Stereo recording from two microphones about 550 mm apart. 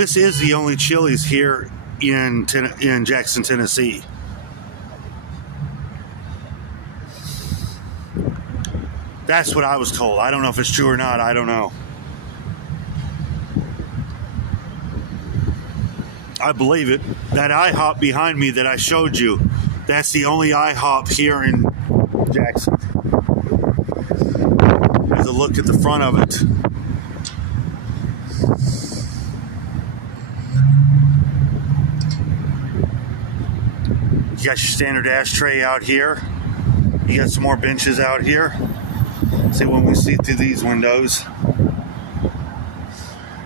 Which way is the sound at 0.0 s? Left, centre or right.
Left.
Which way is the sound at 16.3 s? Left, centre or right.
Left.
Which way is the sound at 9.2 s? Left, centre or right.
Left.